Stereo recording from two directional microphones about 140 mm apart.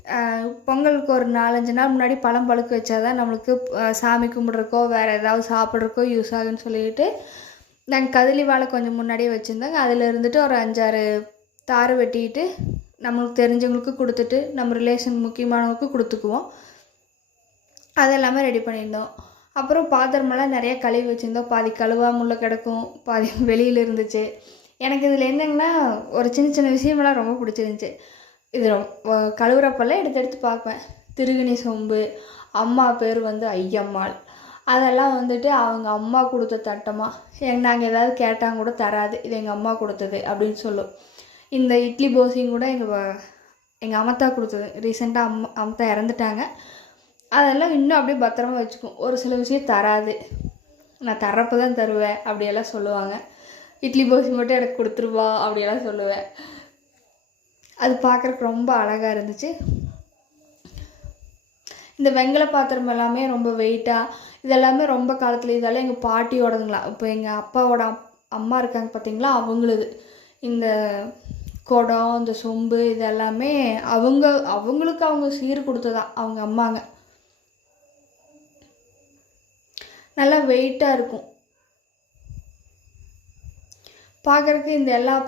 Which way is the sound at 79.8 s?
60° left (ahead or behind).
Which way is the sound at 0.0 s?
90° left.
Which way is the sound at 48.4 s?
45° left (ahead or behind).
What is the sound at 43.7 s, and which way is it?
A woman's voice, 60° left (ahead or behind).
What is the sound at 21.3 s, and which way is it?
A woman's voice, 65° left (ahead or behind).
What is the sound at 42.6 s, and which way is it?
Speech, 70° left (ahead or behind).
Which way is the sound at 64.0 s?
50° left (ahead or behind).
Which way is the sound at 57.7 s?
60° left (ahead or behind).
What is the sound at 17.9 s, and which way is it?
A woman's voice, 75° left (ahead or behind).